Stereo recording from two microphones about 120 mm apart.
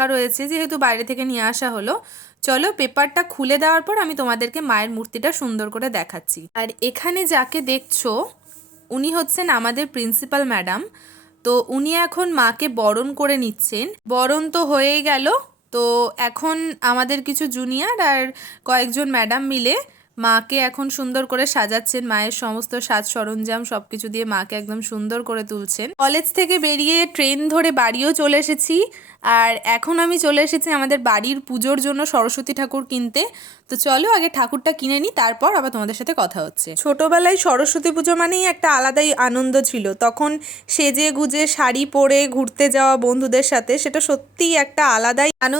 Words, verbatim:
রয়েছে যেহেতু বাইরে থেকে নিয়ে আসা হলো। চলো পেপারটা খুলে দেওয়ার পর আমি তোমাদেরকে মায়ের মূর্তিটা সুন্দর করে দেখাচ্ছি। আর এখানে যাকে দেখছো উনি হচ্ছেন আমাদের প্রিন্সিপাল ম্যাডাম। তো উনি এখন মাকে বরণ করে নিচ্ছেন। বরণ তো হয়েই গেল, তো এখন আমাদের কিছু জুনিয়র আর কয়েকজন ম্যাডাম মিলে মাকে এখন সুন্দর করে সাজাচ্ছেন। মায়ের সমস্ত সাজ সরঞ্জাম সব কিছু দিয়ে মাকে একদম সুন্দর করে তুলছেন। কলেজ থেকে বেরিয়ে ট্রেন ধরে বাড়িও চলে এসেছি। আর এখন আমি চলে এসেছি আমাদের বাড়ির পুজোর জন্য সরস্বতী ঠাকুর কিনতে। তো চলো আগে ঠাকুরটা কিনে নিই, তারপর আবার তোমাদের সাথে কথা হচ্ছে। ছোটোবেলায় সরস্বতী পুজো মানেই একটা আলাদাই আনন্দ ছিল। তখন সেজে গুজে শাড়ি পরে ঘুরতে যাওয়া বন্ধুদের সাথে, সেটা সত্যিই একটা আলাদাই আনন্দ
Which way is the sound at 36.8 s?
15° right (ahead or behind).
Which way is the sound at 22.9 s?
20° right (ahead or behind).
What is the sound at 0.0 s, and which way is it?
Speech, 20° right (ahead or behind).